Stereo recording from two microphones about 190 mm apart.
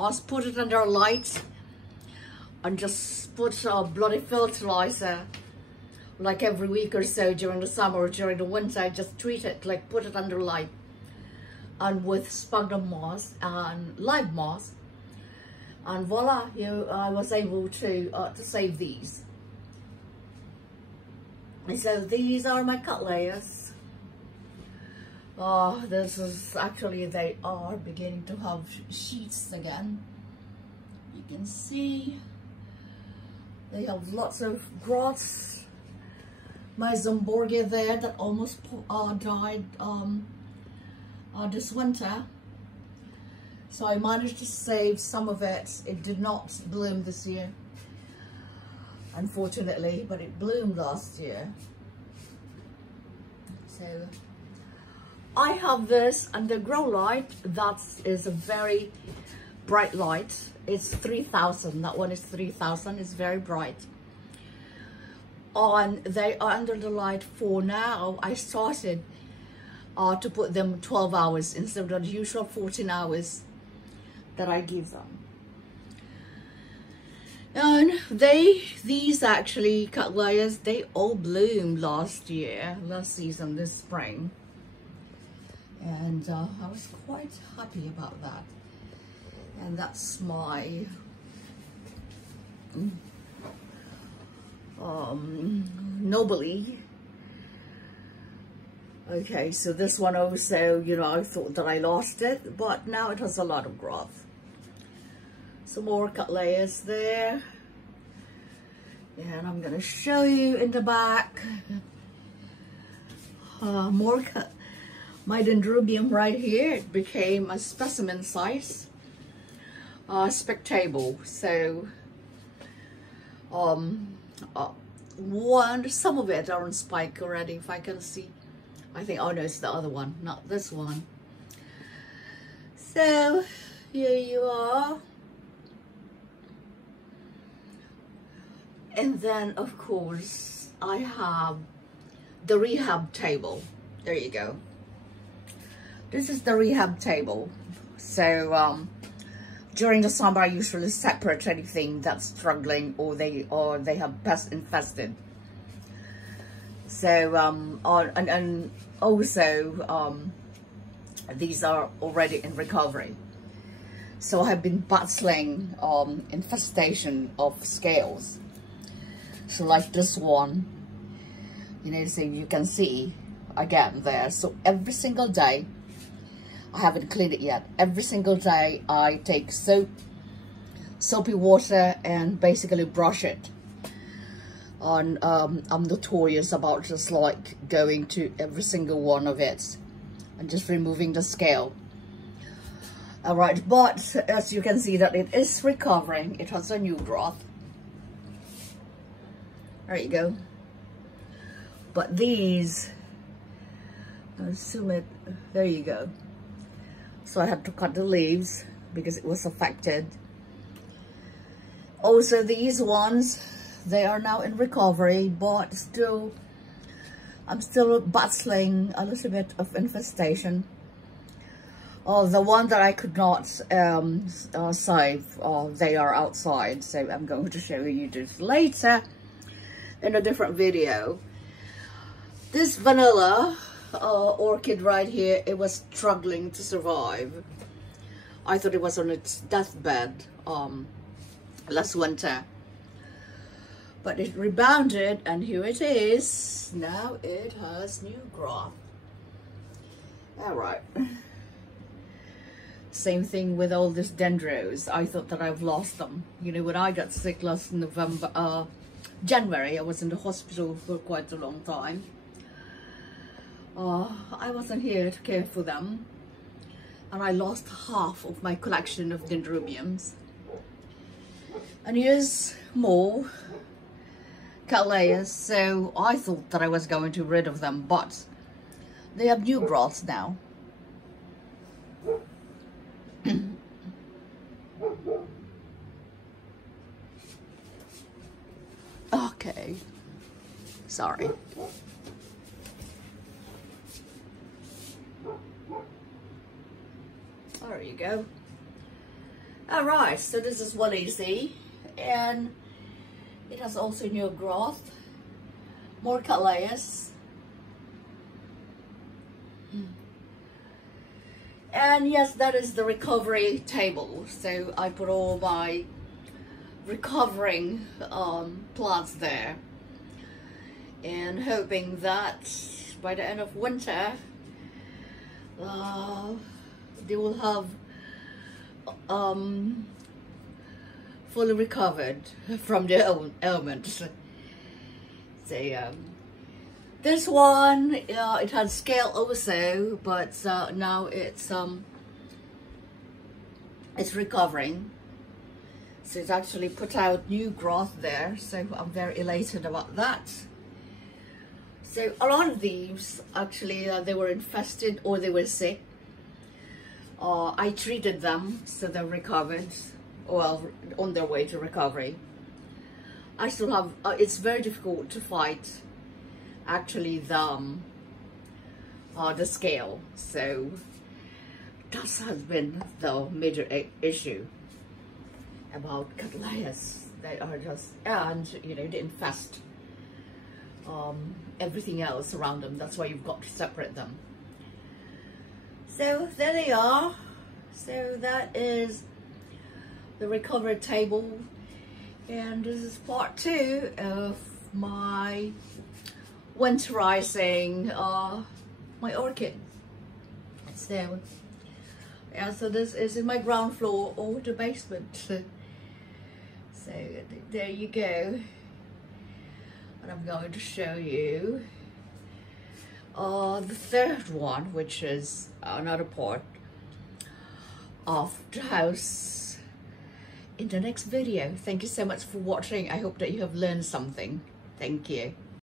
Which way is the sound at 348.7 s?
5° left (ahead or behind).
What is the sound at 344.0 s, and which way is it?
A woman's voice, 5° left (ahead or behind).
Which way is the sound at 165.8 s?
20° right (ahead or behind).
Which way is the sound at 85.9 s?
20° left (ahead or behind).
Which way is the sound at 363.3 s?
10° left (ahead or behind).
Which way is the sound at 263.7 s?
10° left (ahead or behind).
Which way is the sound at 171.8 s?
20° right (ahead or behind).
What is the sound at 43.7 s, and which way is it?
A woman's voice, 25° left (ahead or behind).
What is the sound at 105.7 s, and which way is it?
Speech, 10° left (ahead or behind).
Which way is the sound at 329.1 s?
Centre (ahead or behind).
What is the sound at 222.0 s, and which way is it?
A woman's voice, 15° right (ahead or behind).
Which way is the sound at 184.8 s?
20° right (ahead or behind).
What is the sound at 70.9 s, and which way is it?
Speech, centre (ahead or behind).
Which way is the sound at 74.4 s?
10° left (ahead or behind).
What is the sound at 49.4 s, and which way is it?
A woman's voice, 15° left (ahead or behind).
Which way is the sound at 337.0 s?
Centre (ahead or behind).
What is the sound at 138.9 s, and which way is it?
A woman's voice, 5° left (ahead or behind).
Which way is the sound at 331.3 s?
Centre (ahead or behind).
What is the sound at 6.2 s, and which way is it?
A woman's voice, 10° left (ahead or behind).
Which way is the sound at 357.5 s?
5° left (ahead or behind).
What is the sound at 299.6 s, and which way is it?
A woman's voice, 10° left (ahead or behind).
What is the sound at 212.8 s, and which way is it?
A woman's voice, 15° right (ahead or behind).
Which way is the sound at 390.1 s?
10° left (ahead or behind).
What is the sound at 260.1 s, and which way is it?
A woman's voice, centre (ahead or behind).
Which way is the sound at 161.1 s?
10° right (ahead or behind).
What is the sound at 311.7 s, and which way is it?
A woman's voice, 10° left (ahead or behind).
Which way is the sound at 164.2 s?
15° right (ahead or behind).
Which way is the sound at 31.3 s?
30° left (ahead or behind).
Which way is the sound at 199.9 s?
Centre (ahead or behind).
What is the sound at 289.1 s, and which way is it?
Throat clearing, centre (ahead or behind).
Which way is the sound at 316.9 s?
Centre (ahead or behind).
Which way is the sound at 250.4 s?
15° left (ahead or behind).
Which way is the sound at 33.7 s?
15° left (ahead or behind).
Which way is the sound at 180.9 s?
20° right (ahead or behind).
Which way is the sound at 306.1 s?
5° left (ahead or behind).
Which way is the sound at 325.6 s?
Centre (ahead or behind).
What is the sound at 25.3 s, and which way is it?
A woman's voice, 10° left (ahead or behind).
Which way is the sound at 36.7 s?
15° left (ahead or behind).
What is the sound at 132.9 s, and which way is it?
A woman's voice, centre (ahead or behind).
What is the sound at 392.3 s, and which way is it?
A woman's voice, 5° left (ahead or behind).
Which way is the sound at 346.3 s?
5° left (ahead or behind).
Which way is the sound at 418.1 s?
Centre (ahead or behind).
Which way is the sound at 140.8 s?
10° left (ahead or behind).